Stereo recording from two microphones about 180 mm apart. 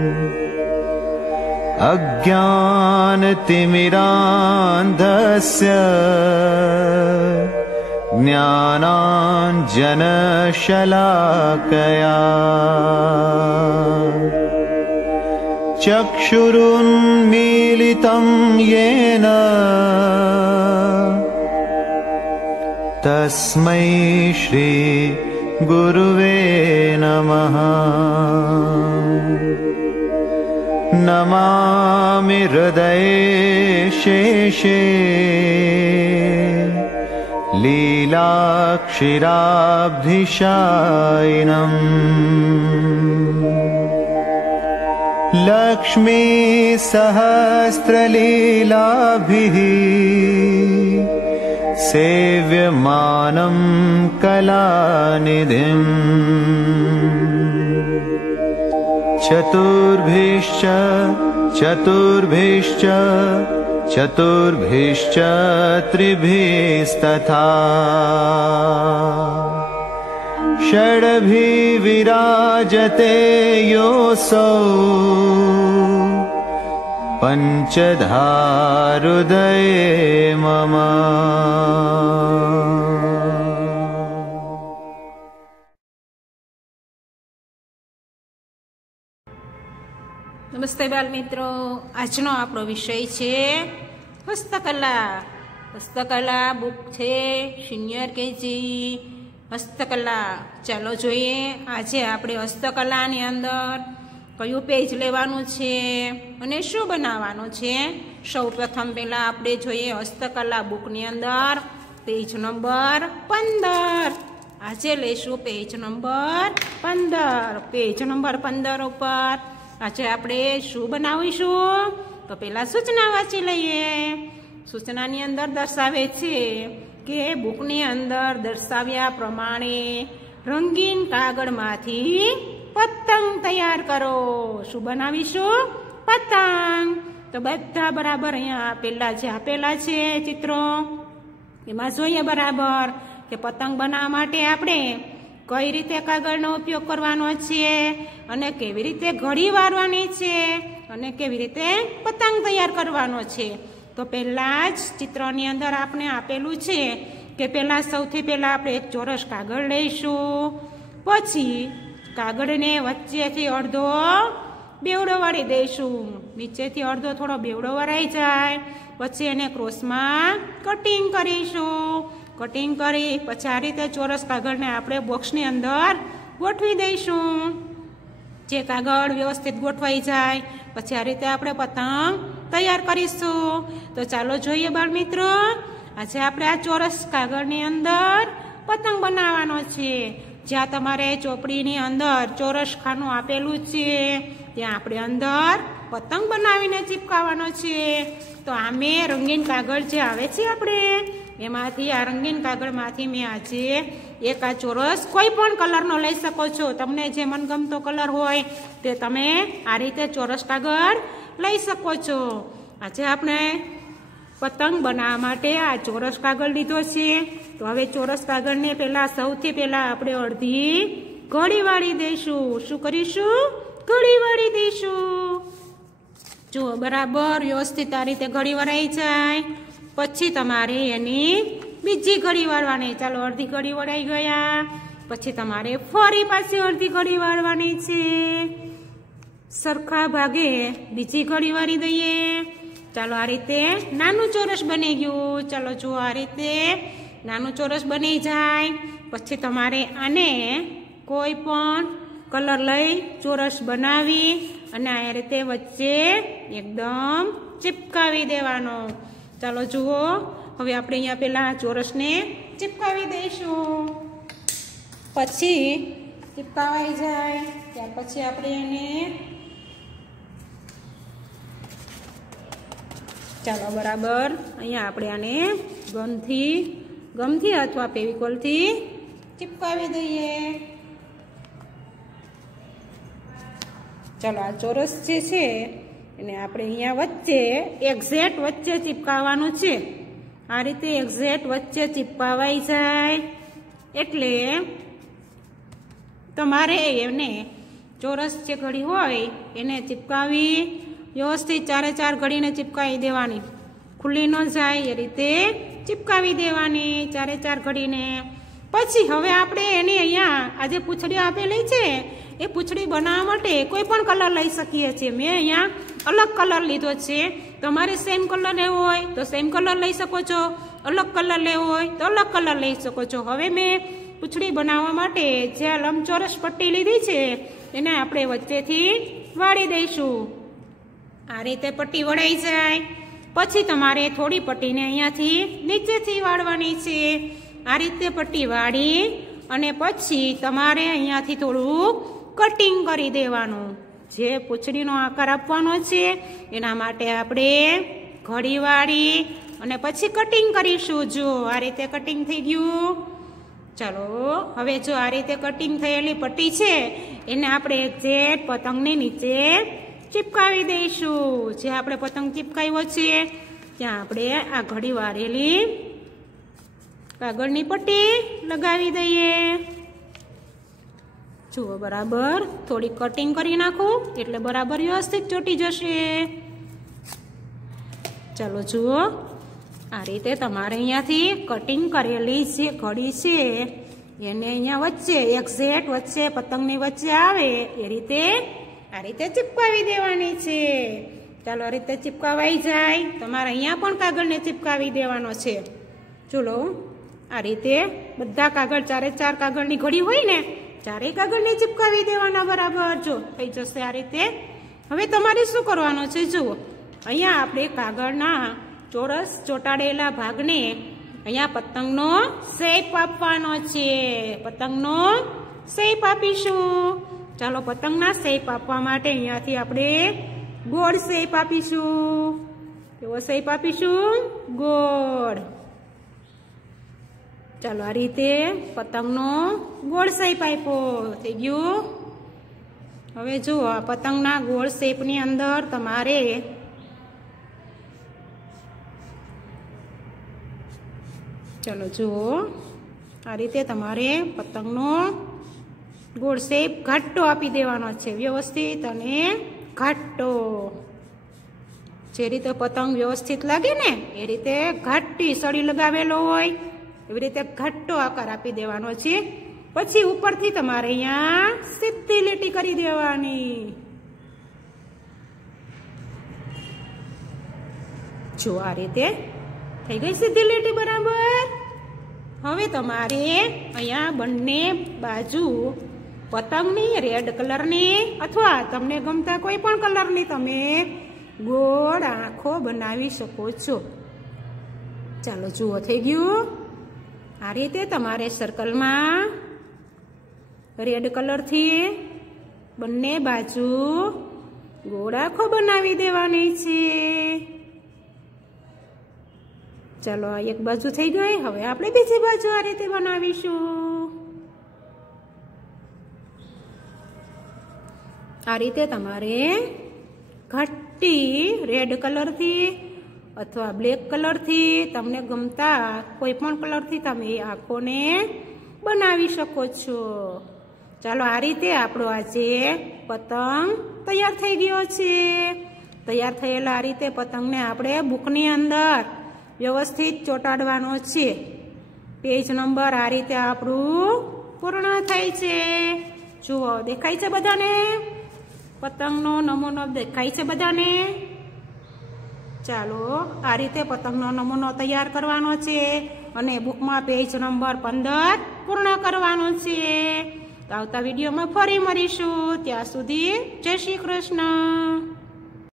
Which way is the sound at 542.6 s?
15° left (ahead or behind).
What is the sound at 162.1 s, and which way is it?
A woman's voice, 5° left (ahead or behind).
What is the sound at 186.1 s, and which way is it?
A woman's voice, 5° left (ahead or behind).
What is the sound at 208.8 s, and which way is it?
A woman's voice, 10° left (ahead or behind).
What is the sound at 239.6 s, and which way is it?
A woman's voice, 10° left (ahead or behind).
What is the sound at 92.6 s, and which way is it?
A woman's voice, 5° left (ahead or behind).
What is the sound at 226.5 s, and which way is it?
A woman's voice, centre (ahead or behind).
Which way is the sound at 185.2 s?
Centre (ahead or behind).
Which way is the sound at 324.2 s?
5° left (ahead or behind).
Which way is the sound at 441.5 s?
5° left (ahead or behind).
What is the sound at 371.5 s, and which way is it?
A woman's voice, 15° left (ahead or behind).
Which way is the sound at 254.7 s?
10° left (ahead or behind).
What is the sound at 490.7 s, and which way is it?
A woman's voice, 10° left (ahead or behind).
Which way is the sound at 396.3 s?
15° right (ahead or behind).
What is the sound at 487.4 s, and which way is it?
A woman's voice, 10° left (ahead or behind).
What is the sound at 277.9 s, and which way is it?
A woman's voice, 5° left (ahead or behind).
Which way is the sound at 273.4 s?
Centre (ahead or behind).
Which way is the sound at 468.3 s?
15° left (ahead or behind).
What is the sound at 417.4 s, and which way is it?
A woman's voice, 5° left (ahead or behind).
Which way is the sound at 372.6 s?
Centre (ahead or behind).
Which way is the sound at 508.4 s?
10° left (ahead or behind).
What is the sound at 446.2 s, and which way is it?
A woman's voice, 5° left (ahead or behind).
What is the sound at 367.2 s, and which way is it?
A woman's voice, 5° left (ahead or behind).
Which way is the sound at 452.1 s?
5° left (ahead or behind).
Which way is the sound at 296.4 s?
5° right (ahead or behind).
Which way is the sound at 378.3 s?
Centre (ahead or behind).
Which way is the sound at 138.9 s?
10° left (ahead or behind).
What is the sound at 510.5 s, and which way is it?
Speech, 10° left (ahead or behind).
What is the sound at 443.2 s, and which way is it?
A woman's voice, 5° left (ahead or behind).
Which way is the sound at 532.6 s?
10° left (ahead or behind).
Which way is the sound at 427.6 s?
10° left (ahead or behind).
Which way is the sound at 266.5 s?
15° left (ahead or behind).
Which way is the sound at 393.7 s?
5° left (ahead or behind).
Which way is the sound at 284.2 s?
5° left (ahead or behind).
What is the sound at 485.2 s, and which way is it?
A woman's voice, 15° left (ahead or behind).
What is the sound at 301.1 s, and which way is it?
A woman's voice, 5° left (ahead or behind).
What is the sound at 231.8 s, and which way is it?
A woman's voice, 5° left (ahead or behind).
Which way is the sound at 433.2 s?
5° left (ahead or behind).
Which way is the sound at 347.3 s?
Centre (ahead or behind).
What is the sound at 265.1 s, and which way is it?
A woman's voice, centre (ahead or behind).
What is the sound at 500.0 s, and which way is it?
A woman's voice, 10° left (ahead or behind).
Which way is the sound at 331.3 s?
Centre (ahead or behind).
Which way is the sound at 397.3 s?
Centre (ahead or behind).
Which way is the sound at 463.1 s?
10° left (ahead or behind).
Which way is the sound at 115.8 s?
Centre (ahead or behind).